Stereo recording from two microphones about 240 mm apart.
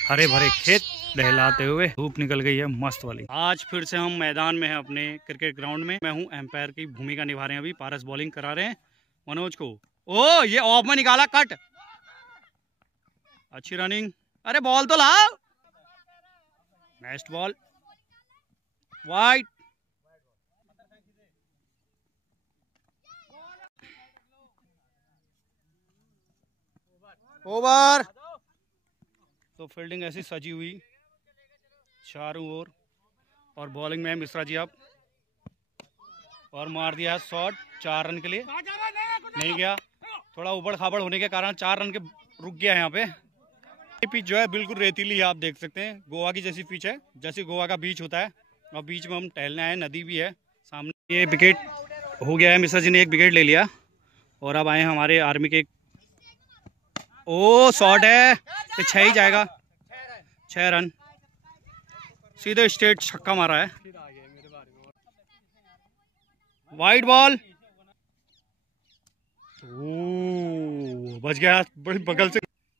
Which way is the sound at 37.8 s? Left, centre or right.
Centre.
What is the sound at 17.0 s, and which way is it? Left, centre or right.
Speech, centre.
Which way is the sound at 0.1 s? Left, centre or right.
Centre.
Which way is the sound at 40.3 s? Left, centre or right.
Centre.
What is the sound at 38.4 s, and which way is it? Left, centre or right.
Speech, left.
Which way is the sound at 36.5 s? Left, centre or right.
Centre.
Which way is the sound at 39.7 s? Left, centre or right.
Left.